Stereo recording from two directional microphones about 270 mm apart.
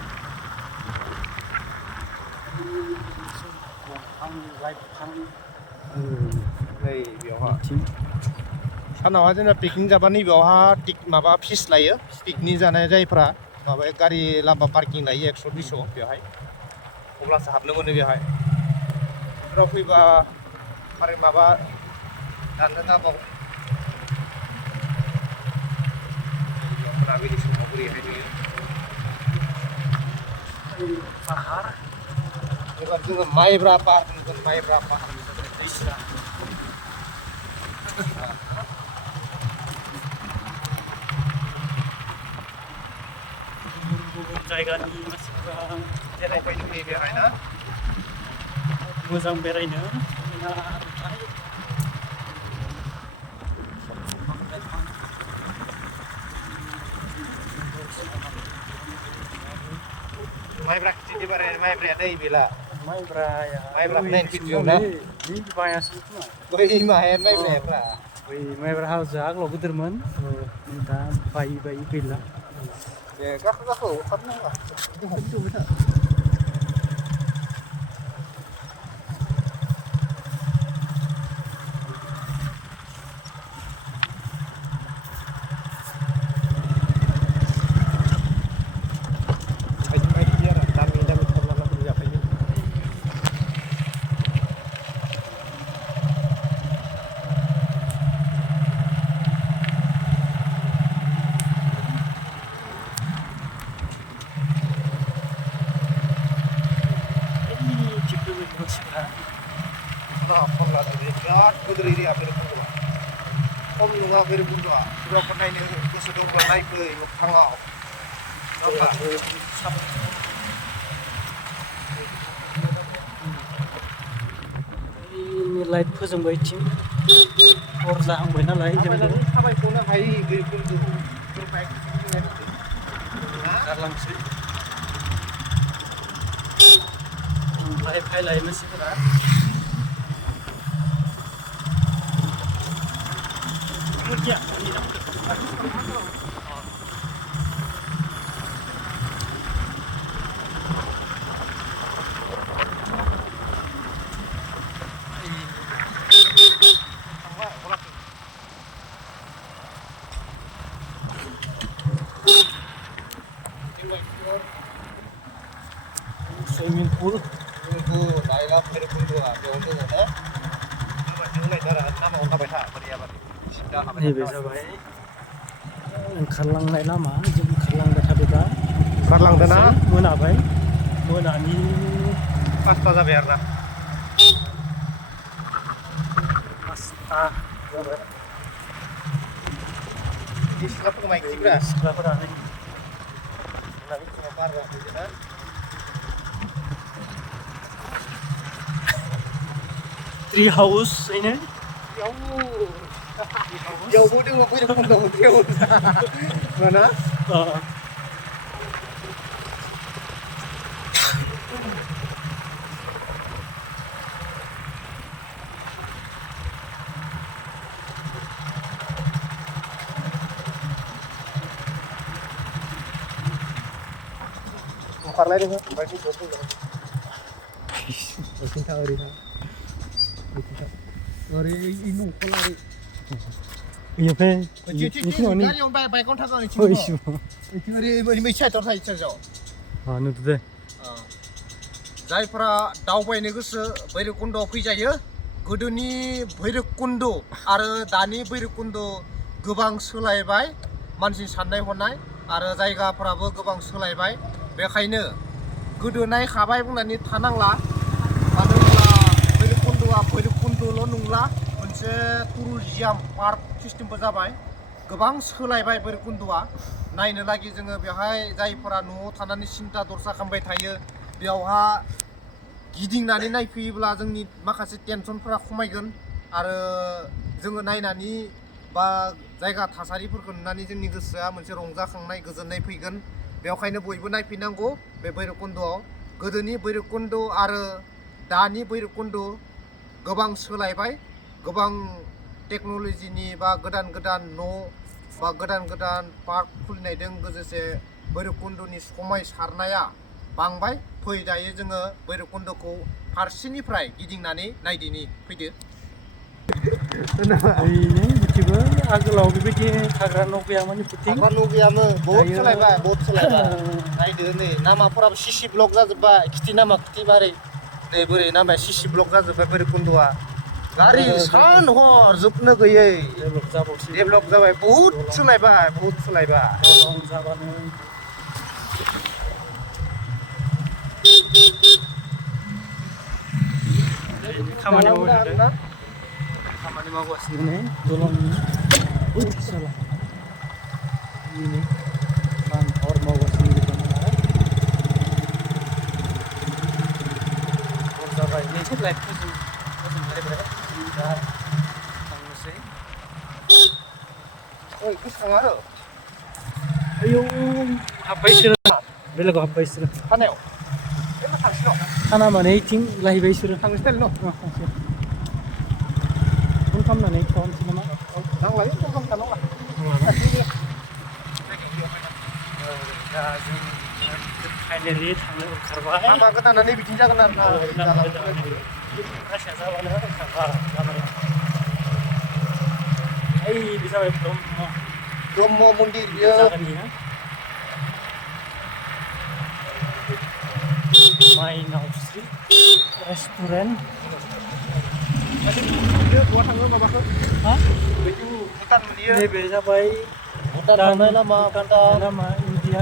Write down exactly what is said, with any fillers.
नै बेयावहा सानावहा जोंना पिकनिक जाबा नैबेयावहा माबा फिस लायो पिकनिक जानाय जायफ्रा माबा गारि लामा पार्किं लायो एकस' दुइस' बेवहाय अब्लासो हाबनो मोनो बेवहाय बेफोराव फैबा मारै माबा दाननो नांगौ मोनाबिलि समाव बोरैहाय नुयो पाहार एबार जोङो माइब्रा पाहार नुगोन माइब्रा पाहारनि थाखाय दैसा गुबुन जायगानि मानसिफ्रा बेरायफैनो फैयो बेवहाय ना मोजां बेरायनो माइब्रा खेथि बारे माइब्राया नै बेला माइब्राया माइब्रा नाइन फिफ्टियाव ना नि बायासो खोमा बै माहाया माइब्रायाफ्रा बै माइब्रा हाउसआ आगोलाव गिदिरमोन दा बायै बायै गैला दे गाखो गाखो खारनाङा खम नङा भैरबकुन्द'आ सुराखौ नायनो गोसो दंब्ला नायफै मोगथाङाव लाइट फोजोंबाय थिं हर जाहांबाय नालाय थाबायखौनो हायो भैरबकुन्द'आव गारलांसै ओमफ्राय फैलाय मानसिफोरा Ya, swimming pool, swimming pool, daerah Virakundu, begitu kan? Cuma daerah nama orang baca, beriapa? नैबे जाबाय ओंखारलांनाय लामा जों ओंखारलांबाय थादों ओंखारलांदों ना मोनाबाय मोनानि पासता जाबाय आरो ना पासता जाबाय di sebelah pemain Cibra sebelah mana nih lagi sama parah gitu kan tree house ini jauh jauh bodoh nggak punya pondok jauh mana Parlare di bagi foto dulu. Mungkin tahu dia. Ore inu kolari. Iya pe. Itu ni. Gari om bai bai kontak kau ni cuma. Itu ore ini macam tu saya cakap. Ah, nu tu deh. Ah. Zaifra daubay ni guys, Bhairakundo fैजायो. Godoni Bhairakundo, आरो दानि Bhairakundo गोबां सोलायबाय. मानसि साननाय हनाय आरो जायगाफोराबो गोबां सोलायबाय. बेखायनो गोदोनाय खाबाय बुंनानै थानांला मानो होनब्ला भैरबकुन्द'आ भैरबकुन्द'ल' नंला मोनसे टुरिजियाम पार्क सिस्टेमबो जाबाय गोबां सोलायबाय भैरबकुन्द'आ नायनो लागि जोङो बेवहाय जायफोरा न'आव थानानै सिन्था दरसा खालामबाय थायो बेवहा गिदिंनानै नायफैयोब्ला जोंनि माखासे टेनसनफोरा खमायगोन आरो जोङो नायनानै बा जायगा थासारिफोरखौ नुनानै जोंनि गोसोआ मोनसे रंजाखांनाय गोजोननाय फैगोन बेवहायनो बयबो नायफैनांगौ बे भैरबकुन्द'आव गोदोनि भैरबकुन्द' आरो दानि भैरबकुन्द' गोबां सोलायबाय गोबां टेक्न'लजिनि बा गोदान गोदान न' बा गोदान गोदान पार्क खुलिनायजों लोगोसे भैरबकुन्द'नि समायसारनाया बांबाय फै दायो जोङो भैरबकुन्द'खौ फारसेनिफ्राय गिदिंनानै नायदिनि फैदो आइने बिथिबो आगोलाव बेबायदि थाग्रा न' गैयामोन बिथिं थाग्रा न' गैयामोन बहुत सोलायबाय बहुत सोलायबाय नायदो नै नामाफोराबो सिसि ब्लक जाजोबबाय खिथि नामा खिथि बारै नै बोरै नामाया सिसि ब्लक जाजोबबाय भैरबकुन्द'आ गारि सान हर जोबनो गैयै डेभलप जाबावसै डेभलप जाबाय बहुत सोलायबाय बहुत सोलायबाय जाबानो खामानियाव होदों खामानि मावगासिनो नै दलंनि साला ini सान हर मावगासिनो दं नालाय हर जाबाय एसे लाइट फोजों फोजोंलायबाय दा थांनोसै ओइ गोसोखां आरो आयौ हाबबायसो बेलेगाव हाबबायसो खानायाव एबा थांसिनो खाना माने इथिं लाहैबाय इसोरो थांनोसै न' थांसै फन खालामनानै खालामसै नामा नांलाय फन खालामखानांला दा जों फाइनालि थांनो ओंखारबाय लामा गोदानानै बिथिं जागोन आरो ना रासिया जाबानो ओंखारबाय जाबाय ओइ बे जाबाय ब्रह्म ब्रह्म मन्दिर बियो जागोननि ना माइनावस्रि restaurant Dia gua tanggal apa bakal? Hah? Baju hutan dia. Ini beza baik. Hutan mana lama? Hutan nama India.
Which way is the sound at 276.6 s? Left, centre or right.
Right.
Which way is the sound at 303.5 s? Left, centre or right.
Centre.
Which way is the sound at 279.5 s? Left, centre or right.
Centre.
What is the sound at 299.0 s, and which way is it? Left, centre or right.
A man's voice, centre.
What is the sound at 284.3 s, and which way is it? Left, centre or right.
Speech, centre.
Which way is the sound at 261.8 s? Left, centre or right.
Centre.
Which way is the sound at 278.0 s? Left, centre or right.
Right.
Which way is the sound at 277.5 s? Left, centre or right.
Centre.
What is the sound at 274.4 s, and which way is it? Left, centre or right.
A man's voice, centre.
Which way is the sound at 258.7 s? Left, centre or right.
Right.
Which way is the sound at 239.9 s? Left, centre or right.
Centre.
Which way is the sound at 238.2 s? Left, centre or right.
Right.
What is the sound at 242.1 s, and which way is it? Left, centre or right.
Speech, centre.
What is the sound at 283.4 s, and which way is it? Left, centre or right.
A man's voice, centre.